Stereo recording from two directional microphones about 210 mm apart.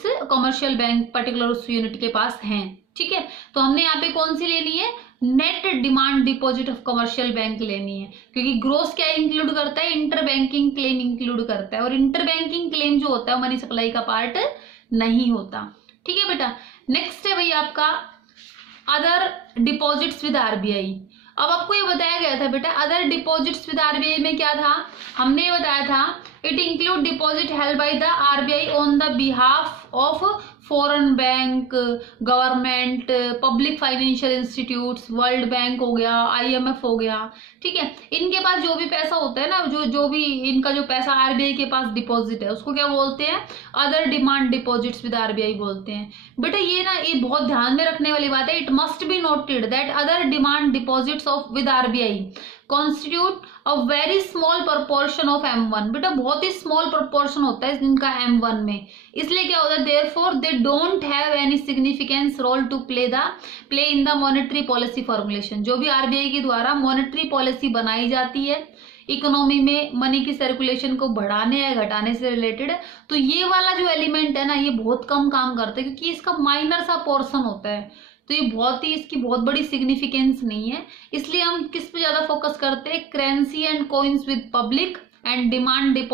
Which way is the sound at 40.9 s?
45° left (ahead or behind).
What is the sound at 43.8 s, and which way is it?
A woman's voice, 45° left (ahead or behind).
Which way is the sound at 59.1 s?
45° left (ahead or behind).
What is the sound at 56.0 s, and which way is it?
A woman's voice, 45° left (ahead or behind).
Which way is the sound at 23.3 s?
45° left (ahead or behind).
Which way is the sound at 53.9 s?
45° left (ahead or behind).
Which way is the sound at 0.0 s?
45° left (ahead or behind).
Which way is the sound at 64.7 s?
45° left (ahead or behind).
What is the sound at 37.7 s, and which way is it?
A woman's voice, 45° left (ahead or behind).